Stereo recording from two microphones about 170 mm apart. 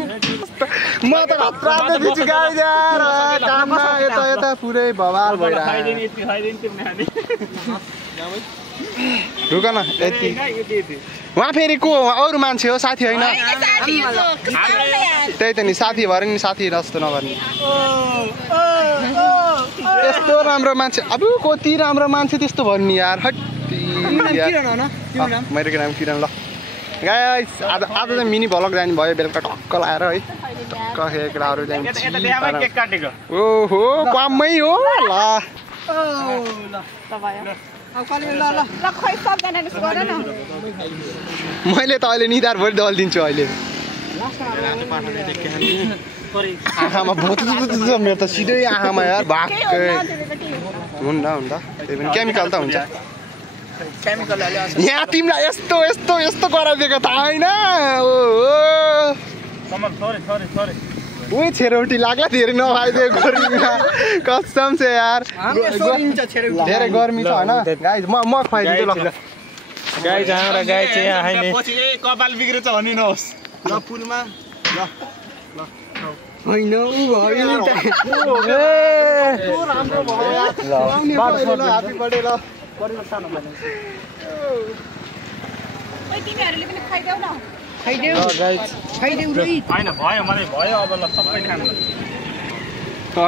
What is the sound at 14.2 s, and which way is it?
Speech, 90° right.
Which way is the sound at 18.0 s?
50° right (ahead or behind).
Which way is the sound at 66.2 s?
55° right (ahead or behind).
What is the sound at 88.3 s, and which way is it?
Speech, 30° right (ahead or behind).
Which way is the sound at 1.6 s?
20° right (ahead or behind).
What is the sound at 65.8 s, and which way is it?
Speech, 30° right (ahead or behind).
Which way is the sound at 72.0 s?
25° right (ahead or behind).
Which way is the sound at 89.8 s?
10° left (ahead or behind).